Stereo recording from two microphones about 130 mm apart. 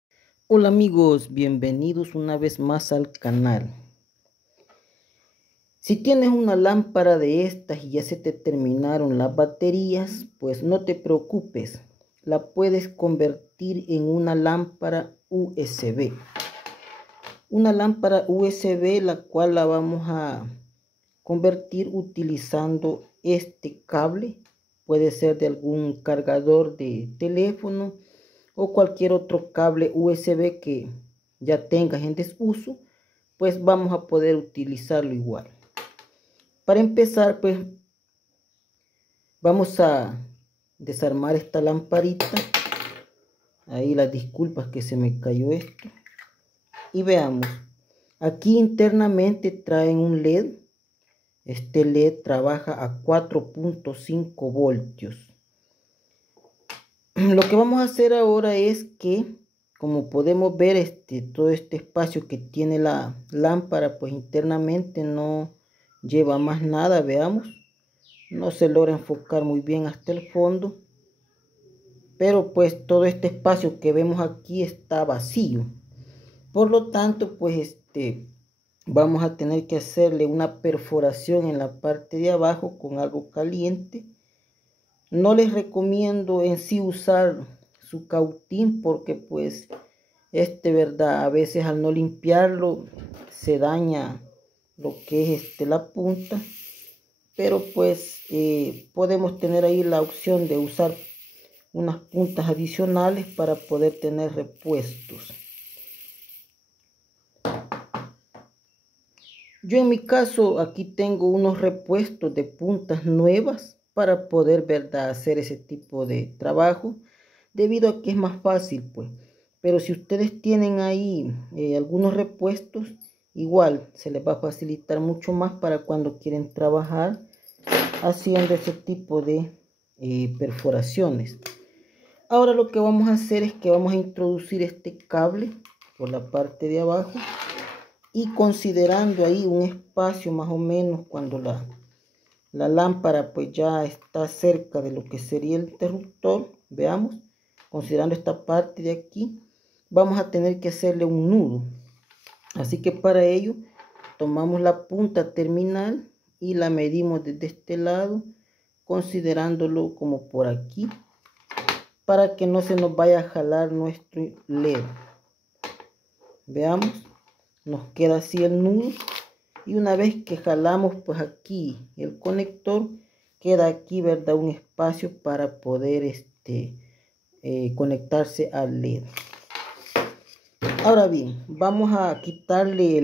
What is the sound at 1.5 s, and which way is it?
Speech, 50° left (ahead or behind).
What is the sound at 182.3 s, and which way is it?
Speech, centre (ahead or behind).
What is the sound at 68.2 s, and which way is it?
Speech, 5° right (ahead or behind).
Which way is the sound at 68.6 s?
5° right (ahead or behind).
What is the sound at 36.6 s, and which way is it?
Speech, centre (ahead or behind).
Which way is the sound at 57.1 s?
Centre (ahead or behind).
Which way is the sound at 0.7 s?
80° left.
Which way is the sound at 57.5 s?
10° left (ahead or behind).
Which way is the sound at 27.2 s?
15° left (ahead or behind).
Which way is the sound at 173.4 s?
10° right (ahead or behind).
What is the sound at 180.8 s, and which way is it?
Speech, 20° left (ahead or behind).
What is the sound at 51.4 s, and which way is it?
Speech, 10° left (ahead or behind).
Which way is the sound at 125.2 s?
15° right (ahead or behind).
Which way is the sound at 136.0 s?
15° right (ahead or behind).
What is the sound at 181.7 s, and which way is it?
Speech, 15° right (ahead or behind).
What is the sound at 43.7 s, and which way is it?
Speech, centre (ahead or behind).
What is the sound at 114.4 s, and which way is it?
Speech, centre (ahead or behind).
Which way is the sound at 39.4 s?
15° left (ahead or behind).